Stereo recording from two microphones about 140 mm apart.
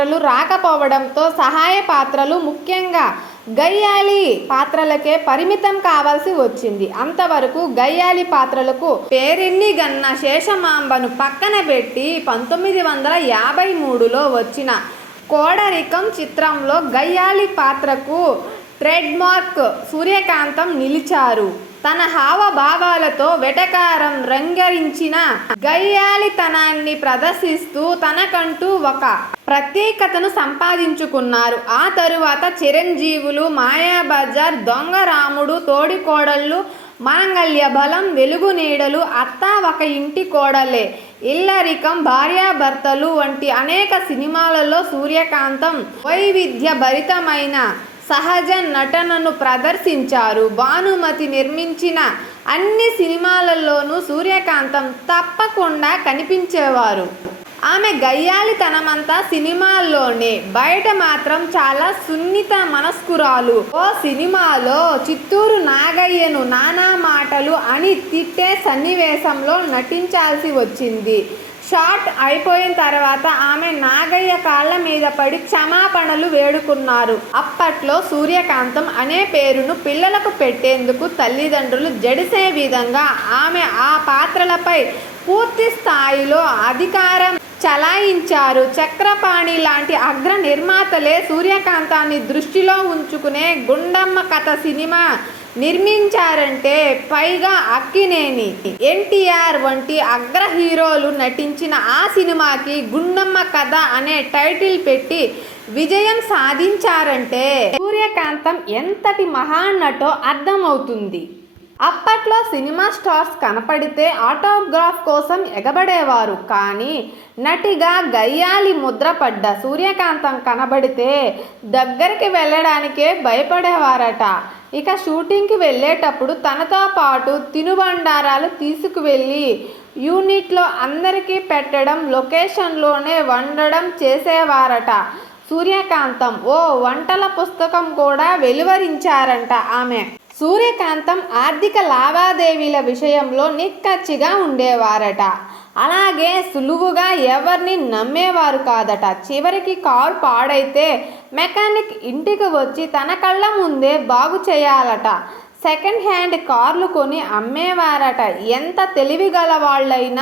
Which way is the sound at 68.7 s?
20° left (ahead or behind).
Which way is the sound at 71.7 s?
15° left (ahead or behind).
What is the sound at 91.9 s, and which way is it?
A woman's voice, 5° left (ahead or behind).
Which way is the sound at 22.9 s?
5° left (ahead or behind).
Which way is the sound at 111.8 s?
15° right (ahead or behind).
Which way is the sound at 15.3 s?
5° left (ahead or behind).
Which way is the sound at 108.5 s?
10° left (ahead or behind).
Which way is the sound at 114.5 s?
25° left (ahead or behind).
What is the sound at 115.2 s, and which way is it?
A woman's voice, 20° left (ahead or behind).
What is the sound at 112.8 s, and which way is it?
A woman's voice, 25° left (ahead or behind).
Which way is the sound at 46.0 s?
Centre (ahead or behind).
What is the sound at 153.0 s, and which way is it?
A woman's voice, 5° left (ahead or behind).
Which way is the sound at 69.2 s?
25° left (ahead or behind).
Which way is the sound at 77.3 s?
Centre (ahead or behind).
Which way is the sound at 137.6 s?
10° left (ahead or behind).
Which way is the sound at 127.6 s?
10° left (ahead or behind).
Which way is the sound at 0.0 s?
Centre (ahead or behind).